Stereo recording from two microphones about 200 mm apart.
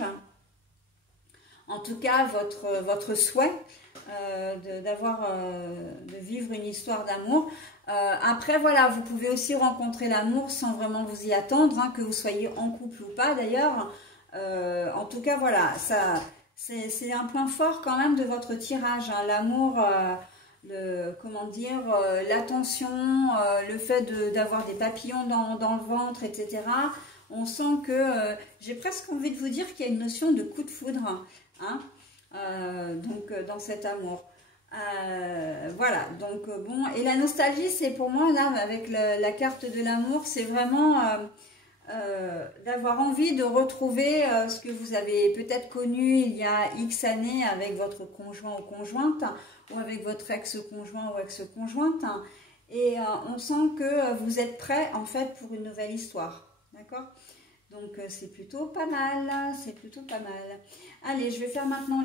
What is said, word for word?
En tout cas, votre, votre souhait euh, d'avoir, euh, de vivre une histoire d'amour. Euh, après, voilà, vous pouvez aussi rencontrer l'amour sans vraiment vous y attendre, hein, que vous soyez en couple ou pas d'ailleurs. Euh, en tout cas, voilà, ça, c'est un point fort quand même de votre tirage, hein, l'amour, euh, le, comment dire, euh, l'attention, euh, le fait d'avoir des papillons dans, dans le ventre, et cetera. On sent que, euh, j'ai presque envie de vous dire qu'il y a une notion de coup de foudre, hein, euh, donc euh, dans cet amour. Euh, voilà, donc euh, bon, et la nostalgie, c'est pour moi, là, avec le, la carte de l'amour, c'est vraiment euh, euh, d'avoir envie de retrouver euh, ce que vous avez peut-être connu il y a X années avec votre conjoint ou conjointe, ou avec votre ex-conjoint ou ex-conjointe, et euh, on sent que vous êtes prêt, en fait, pour une nouvelle histoire. D'accord? Donc, c'est plutôt pas mal, c'est plutôt pas mal. Allez, je vais faire maintenant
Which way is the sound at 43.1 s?
50° left (ahead or behind).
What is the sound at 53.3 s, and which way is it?
Speech, 50° left (ahead or behind).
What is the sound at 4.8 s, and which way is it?
A woman's voice, 50° left (ahead or behind).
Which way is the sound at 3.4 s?
50° left (ahead or behind).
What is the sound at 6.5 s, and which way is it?
A woman's voice, 50° left (ahead or behind).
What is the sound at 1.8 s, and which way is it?
A woman's voice, 50° left (ahead or behind).